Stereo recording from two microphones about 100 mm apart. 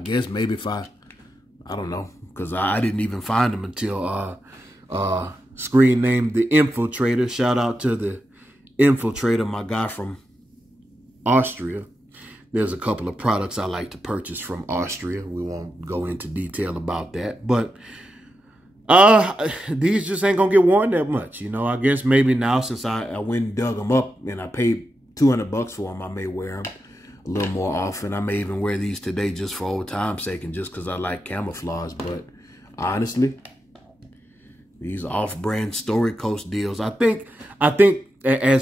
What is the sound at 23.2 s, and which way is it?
Speech, 25° left (ahead or behind).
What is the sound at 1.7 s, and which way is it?
Speech, 35° left (ahead or behind).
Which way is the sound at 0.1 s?
50° left (ahead or behind).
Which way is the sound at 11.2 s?
20° right (ahead or behind).